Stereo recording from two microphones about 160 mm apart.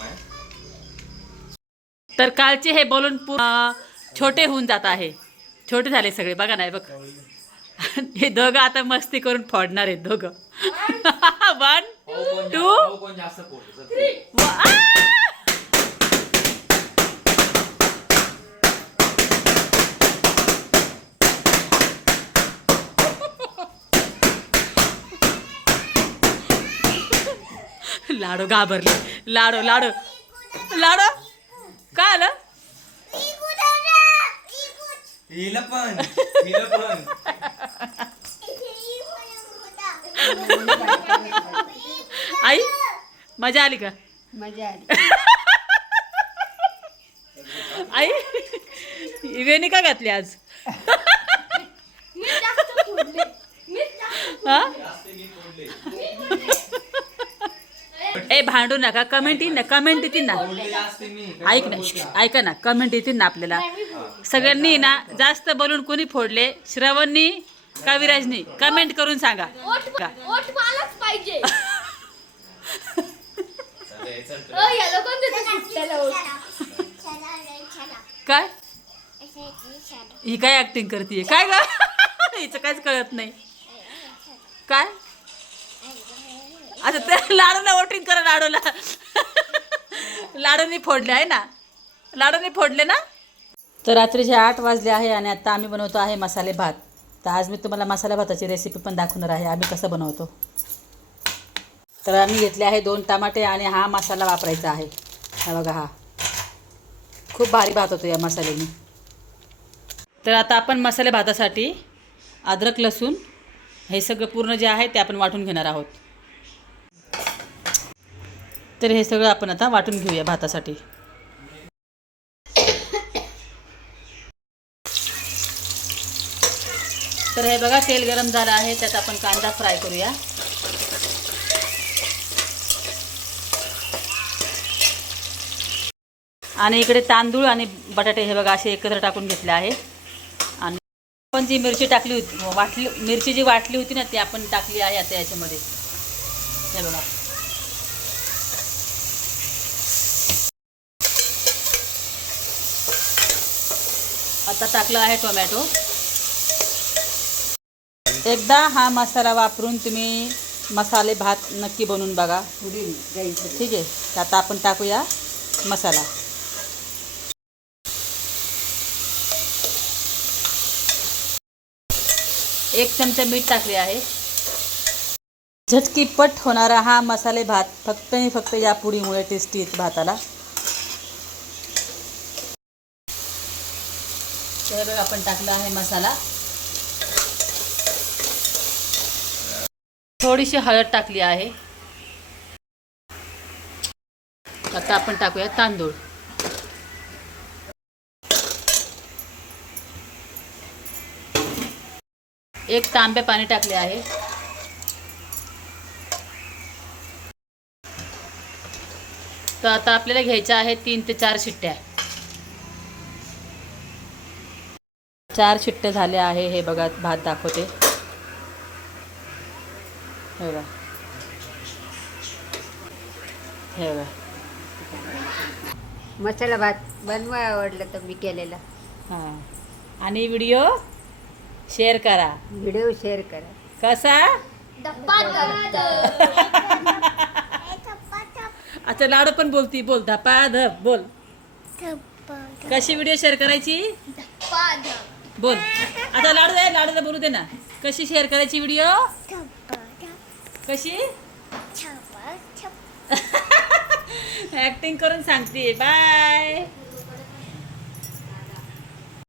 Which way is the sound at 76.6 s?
5° right (ahead or behind).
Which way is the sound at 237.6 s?
15° right (ahead or behind).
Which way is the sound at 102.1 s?
10° left (ahead or behind).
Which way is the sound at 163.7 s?
5° left (ahead or behind).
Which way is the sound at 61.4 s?
30° left (ahead or behind).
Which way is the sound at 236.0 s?
50° right (ahead or behind).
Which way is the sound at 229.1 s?
50° right (ahead or behind).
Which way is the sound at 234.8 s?
25° left (ahead or behind).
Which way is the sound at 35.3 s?
65° left (ahead or behind).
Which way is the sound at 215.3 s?
5° right (ahead or behind).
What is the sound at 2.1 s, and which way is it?
Speech, 5° left (ahead or behind).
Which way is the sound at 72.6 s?
10° right (ahead or behind).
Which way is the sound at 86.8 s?
Centre (ahead or behind).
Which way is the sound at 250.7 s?
40° right (ahead or behind).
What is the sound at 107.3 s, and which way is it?
Speech, 15° left (ahead or behind).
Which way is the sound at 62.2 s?
30° left (ahead or behind).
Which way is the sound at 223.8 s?
5° right (ahead or behind).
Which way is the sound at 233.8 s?
60° right (ahead or behind).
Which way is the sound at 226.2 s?
5° left (ahead or behind).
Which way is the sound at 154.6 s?
10° right (ahead or behind).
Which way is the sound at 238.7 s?
65° right (ahead or behind).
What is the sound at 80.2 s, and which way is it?
Speech, 5° right (ahead or behind).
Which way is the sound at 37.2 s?
5° right (ahead or behind).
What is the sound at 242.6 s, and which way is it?
A woman's voice, 45° right (ahead or behind).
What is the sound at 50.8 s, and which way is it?
Snicker, 5° right (ahead or behind).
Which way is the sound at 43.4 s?
Centre (ahead or behind).